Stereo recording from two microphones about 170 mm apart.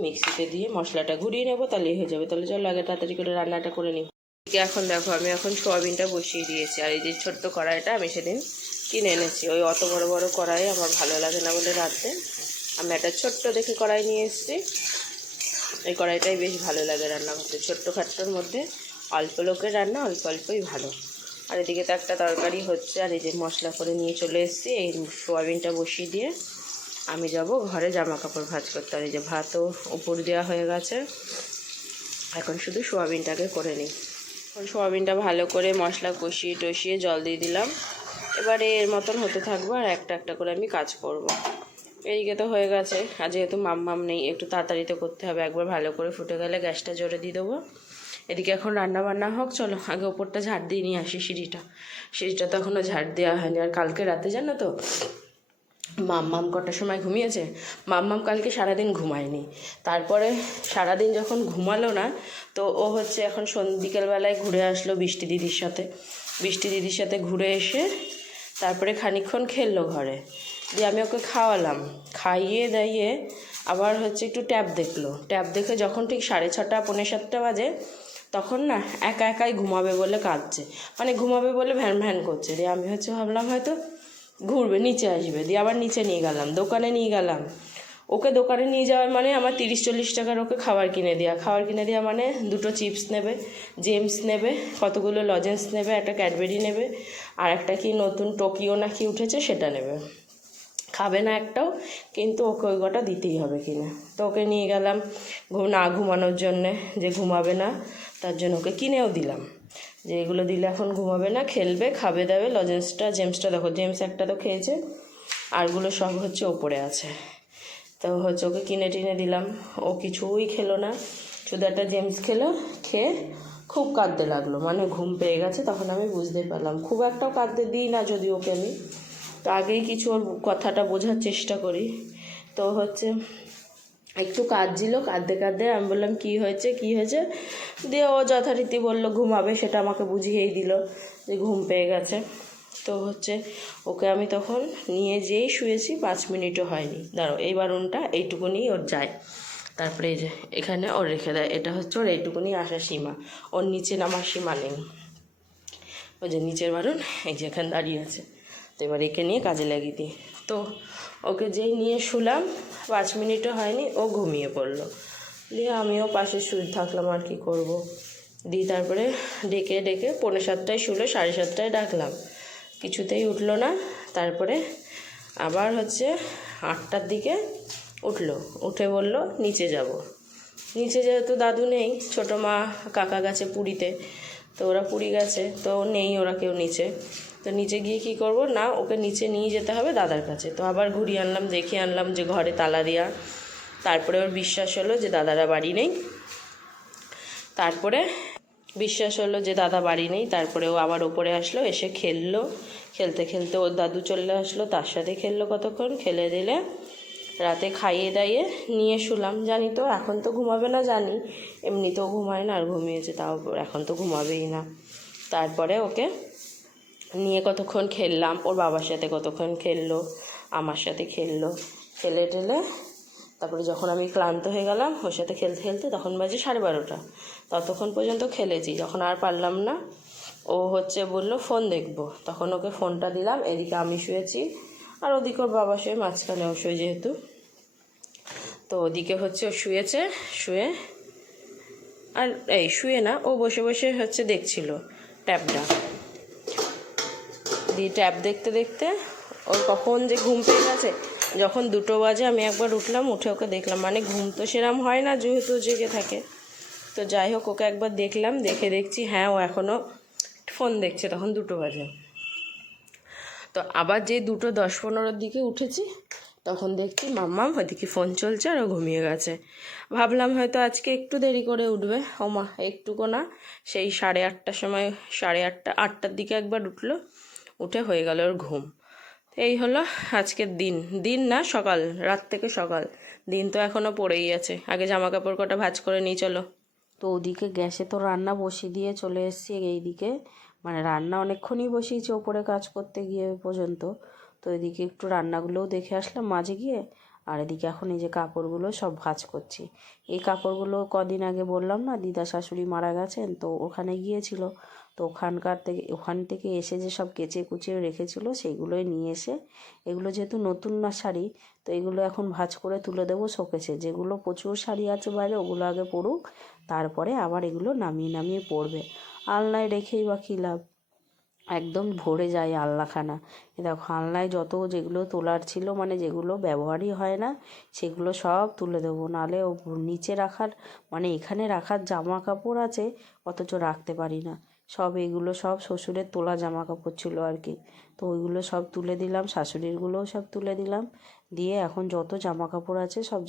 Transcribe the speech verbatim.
মিক্সিতে দিয়ে মশলাটা ঘুরিয়ে নেবো, তাহলেই হয়ে যাবে। তাহলে চলো আগে তাড়াতাড়ি করে রান্নাটা করে নিই। এখন দেখো আমি এখন সোয়াবিনটা বসিয়ে দিয়েছি। আর এই যে ছোট্ট কড়াইটা আমি সেদিন কিনে এনেছি, ওই অত বড় বড় কড়াই আমার ভালো লাগে না বলে রাতে আমি একটা ছোট্ট দেখে কড়াই নিয়ে এসেছি। এই কড়াইটাই বেশ ভালো লাগে রান্না করতে, ছোট্ট খাট্টোর মধ্যে অল্প লোকের রান্না অল্প অল্পই ভালো। আর এদিকে তো একটা তরকারি হচ্ছে, আর এই যে মশলা করে নিয়ে চলে এসেছি। এই সোয়াবিনটা বসিয়ে দিয়ে আমি যাব ঘরে জামা কাপড় ভাঁজ করতে। আর এই যে ভাতও উপর দেওয়া হয়ে গেছে, এখন শুধু সোয়াবিনটাকে করে নিই। এখন সোয়াবিনটা ভালো করে মশলা কষিয়ে টষিয়ে জল দিয়ে দিলাম। এবারে এর মতন হতে থাকবো আর একটা একটা করে আমি কাজ করব। এদিকে তো হয়ে গেছে, আর যেহেতু মাম্মাম নেই একটু তাড়াতাড়িতে করতে হবে, একবার ভালো করে ফুটে গেলে গ্যাসটা জোরে দিয়ে দেবো। এদিকে এখন রান্না বান্না হোক, চলো আগে ওপরটা ঝাড় দিয়ে নিয়ে আসি। সিঁড়িটা সিঁড়িটা তো এখনও ঝাড় দেওয়া হয়নি। আর কালকে রাতে জানো তো মাম্মাম কটার সময় ঘুমিয়েছে? মাম্মাম কালকে সারাদিন ঘুমায়নি। তারপরে সারাদিন যখন ঘুমালো না, তো ও হচ্ছে এখন বিকেলবেলায় ঘুরে আসলো বৃষ্টি দিদির সাথে। বৃষ্টি দিদির সাথে ঘুরে এসে তারপরে খানিকক্ষণ খেললো ঘরে, দিয়ে আমি ওকে খাওয়ালাম। খাইয়ে দাইয়ে আবার হচ্ছে একটু ট্যাব দেখলো। ট্যাব দেখে যখন ঠিক সাড়ে ছটা পৌনে সাতটা বাজে, তখন না একা একাই ঘুমাবে বলে কাঁদছে, মানে ঘুমাবে বলে ভ্যান ভ্যান করছে। দিয়ে আমি হচ্ছে ভাবলাম হয়তো ঘুরবে, নিচে আসবে। দিয়ে আবার নিচে নিয়ে গেলাম, দোকানে নিয়ে গেলাম। ওকে দোকানে নিয়ে যাওয়ার মানে আমার তিরিশ চল্লিশ টাকার ওকে খাবার কিনে দেওয়া। খাবার কিনে দেওয়া মানে দুটো চিপস নেবে, জেমস নেবে, কতগুলো লজেন্স নেবে, একটা ক্যাডবেরি নেবে, আর একটা কি নতুন টোকিও না কি উঠেছে সেটা নেবে। খাবে না একটাও, কিন্তু ওকে ওই গোটা দিতেই হবে কিনে। তো ওকে নিয়ে গেলাম ঘুম না ঘুমানোর জন্যে, যে ঘুমাবে না তার জন্য ওকে কিনেও দিলাম, যে এগুলো দিলে এখন ঘুমাবে না, খেলবে, খাবে দাবে। লজেন্সটা জেমসটা দেখো, জেমস একটা তো খেয়েছে, আরগুলো সব হচ্ছে ওপরে আছে। তো হচ্ছে ওকে কিনে টিনে দিলাম, ও কিছুই খেলো না, শুধু একটা জেমস খেলো। খেয়ে খুব কাঁদতে লাগলো, মানে ঘুম পেয়ে গেছে। তখন আমি বুঝতে পারলাম, খুব একটাও কাঁদতে দিই না যদি ওকে আমি, তো আগেই কিছু ওর কথাটা বোঝার চেষ্টা করি। তো হচ্ছে একটু কাঁদছিল, কাঁদতে কাঁদতে আমি বললাম কী হয়েছে কী হয়েছে দিয়ে ও যথারীতি বললো ঘুমাবে, সেটা আমাকে বুঝিয়েই দিল যে ঘুম পেয়ে গেছে। তো হচ্ছে ওকে আমি তখন নিয়ে যেই শুয়েছি, পাঁচ মিনিটও হয়নি, দাঁড়ো এই বারুনটা এইটুকুনি ওর যায়। তারপরে এই যে এখানে ওর রেখে দেয়, এটা হচ্ছে ওর এইটুকুনি আসার সীমা, ওর নিচে নামার সীমা নেই। ওই যে নিচের বারুন এই যে এখানে দাঁড়িয়ে আছে। তো এবার একে নিয়ে কাজে লাগিয়ে দিই। তো ওকে যেই নিয়ে শুলাম, পাঁচ মিনিটও হয়নি ও ঘুমিয়ে পড়লো। দিয়ে আমিও পাশে শুয়ে থাকলাম, আর কি করব। দিয়ে তারপরে ডেকে ডেকে পৌনে সাতটায় শুলো, সাড়ে সাতটায় ডাকলাম, কিছুতেই উঠলো না। তারপরে আবার হচ্ছে আটটার দিকে উঠলো, উঠে বলল নিচে যাব। নিচে যেহেতু দাদু নেই, ছোটো মা কাকা গেছে পুরীতে, তো ওরা পুরী গেছে, তো নেই ওরা কেউ নিচে। তো নিচে গিয়ে কি করব না, ওকে নিচে নিয়ে যেতে হবে দাদার কাছে। তো আবার ঘুরিয়ে আনলাম, দেখে আনলাম যে ঘরে তালা দেওয়া। তারপরে ওর বিশ্বাস হলো যে দাদারা বাড়ি নেই। তারপরে বিশ্বাস হলো যে দাদা বাড়ি নেই। তারপরে ও আবার ওপরে আসলো, এসে খেললো। খেলতে খেলতে ওর দাদু চলে আসলো, তার সাথে খেললো কতক্ষণ। খেলে দিলে রাতে খাইয়ে দাইয়ে নিয়ে শুলাম। জানি তো এখন তো ঘুমাবে না, জানি এমনিতেও ঘুমায় না, আর ঘুমিয়েছে তাও এখন তো ঘুমাবেই না। তারপরে ওকে নিয়ে কতক্ষণ খেললাম, ওর বাবার সাথে কতক্ষণ খেললো, আমার সাথে খেললো। খেলে টেলে তারপরে যখন আমি ক্লান্ত হয়ে গেলাম ওর সাথে খেলতে খেলতে, তখন বাজে সাড়ে বারোটা। ততক্ষণ পর্যন্ত খেলেছি। যখন আর পারলাম না, ও হচ্ছে বললো ফোন দেখবো, তখন ওকে ফোনটা দিলাম। এদিকে আমি শুয়েছি, আর ওদিকে ওর বাবা শুয়ে, মাঝখানে ও শুয়ে যেহেতু। তো ওদিকে হচ্ছে ও শুয়েছে, শুয়ে আর এই শুয়ে না, ও বসে বসে হচ্ছে দেখছিল ট্যাবটা দিয়ে। ট্যাব দেখতে দেখতে ওর কখন যে ঘুম পেয়ে গেছে। যখন দুটো বাজে আমি একবার উঠলাম, উঠে ওকে দেখলাম। মানে ঘুম তো সেরম হয় না যেহেতু জেগে থাকে। তো যাই হোক, ওকে একবার দেখলাম, দেখে দেখছি হ্যাঁ ও এখনও ফোন দেখছে। তখন দুটো বাজে। তো আবার যে দুটো দশ পনেরোর দিকে উঠেছি, তখন দেখছি মাম্মাম ওদিকে ফোন চলছে আর ও ঘুমিয়ে গেছে। ভাবলাম হয়তো আজকে একটু দেরি করে উঠবে। ও মা, একটুকু না, সেই সাড়ে আটটার সময়, সাড়ে আটটা আটটার দিকে একবার উঠলো, উঠে হয়ে গেল ওর ঘুম। এই হলো আজকের দিন। দিন না, সকাল, রাত থেকে সকাল। দিন তো এখনও পড়েই আছে। আগে জামা কাপড় কটা ভাঁজ করে নিই চলো। তো ওদিকে গ্যাসে তো রান্না বসিয়ে দিয়ে চলে এসেছি এইদিকে। মানে রান্না অনেকক্ষণই বসিয়েছি ওপরে কাজ করতে গিয়ে পর্যন্ত। তো এদিকে একটু রান্নাগুলোও দেখে আসলাম মাঝে গিয়ে। আর এদিকে এখন এই যে কাপড়গুলো সব ভাঁজ করছি। এই কাপড়গুলো কদিন আগে বললাম না দিদা শাশুড়ি মারা গেছেন, তো ওখানে গিয়েছিল। তো ওখানকার থেকে ওখান থেকে এসে যে সব কেচে কুচে রেখেছিল সেইগুলোই নিয়ে এসে, এগুলো যেহেতু নতুন না শাড়ি, তো এগুলো এখন ভাঁজ করে তুলে দেবো শোকেসে। যেগুলো প্রচুর শাড়ি আছে বাইরে, ওগুলো আগে পরুক, তারপরে আবার এগুলো নামিয়ে নামিয়ে পরবে। আলনায় রেখেই বা কী লাভ, একদম ভরে যায় আলনাখানা। দেখো আলনায় যত যেগুলো তোলার ছিল, মানে যেগুলো ব্যবহারই হয় না, সেগুলো সব তুলে দেবো। নাহলে নিচে রাখার, মানে এখানে রাখার জামা কাপড় আছে, অথচ রাখতে পারি না। সব এগুলো সব শ্বশুরের তোলা জামা কাপড় ছিল আর কি। তো ওইগুলো সব তুলে দিলাম, শাশুড়িরগুলোও সব তুলে দিলাম। দিয়ে এখন যত জামা কাপড় আছে সব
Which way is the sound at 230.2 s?
5° right (ahead or behind).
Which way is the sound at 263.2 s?
5° right (ahead or behind).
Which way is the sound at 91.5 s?
5° right (ahead or behind).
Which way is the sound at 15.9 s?
Centre (ahead or behind).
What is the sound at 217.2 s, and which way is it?
A woman's voice, 10° right (ahead or behind).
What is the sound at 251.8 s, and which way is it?
Speech, 5° right (ahead or behind).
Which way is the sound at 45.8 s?
5° left (ahead or behind).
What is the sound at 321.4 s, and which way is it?
A woman's voice, 5° left (ahead or behind).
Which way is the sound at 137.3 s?
Centre (ahead or behind).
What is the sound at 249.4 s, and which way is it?
Speech, 20° right (ahead or behind).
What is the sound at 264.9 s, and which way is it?
Speech, 25° right (ahead or behind).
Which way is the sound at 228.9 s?
10° right (ahead or behind).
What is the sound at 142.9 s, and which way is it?
A woman's voice, centre (ahead or behind).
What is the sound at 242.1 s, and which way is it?
Speech, 10° left (ahead or behind).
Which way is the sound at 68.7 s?
Centre (ahead or behind).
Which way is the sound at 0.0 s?
5° left (ahead or behind).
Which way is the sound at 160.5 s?
5° right (ahead or behind).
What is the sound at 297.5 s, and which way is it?
Speech, 5° left (ahead or behind).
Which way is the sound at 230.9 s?
5° right (ahead or behind).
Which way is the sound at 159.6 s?
10° left (ahead or behind).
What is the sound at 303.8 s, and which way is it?
Speech, 5° left (ahead or behind).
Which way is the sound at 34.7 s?
Centre (ahead or behind).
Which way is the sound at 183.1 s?
Centre (ahead or behind).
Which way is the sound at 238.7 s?
5° right (ahead or behind).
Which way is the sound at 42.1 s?
Centre (ahead or behind).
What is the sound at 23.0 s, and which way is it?
Speech, centre (ahead or behind).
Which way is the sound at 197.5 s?
5° left (ahead or behind).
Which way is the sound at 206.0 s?
5° right (ahead or behind).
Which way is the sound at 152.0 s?
20° right (ahead or behind).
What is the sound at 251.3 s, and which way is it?
Speech, 10° right (ahead or behind).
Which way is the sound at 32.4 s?
5° left (ahead or behind).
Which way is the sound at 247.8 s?
5° right (ahead or behind).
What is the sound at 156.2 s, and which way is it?
A woman's voice, centre (ahead or behind).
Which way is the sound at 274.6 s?
Centre (ahead or behind).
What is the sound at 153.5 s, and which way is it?
A woman's voice, centre (ahead or behind).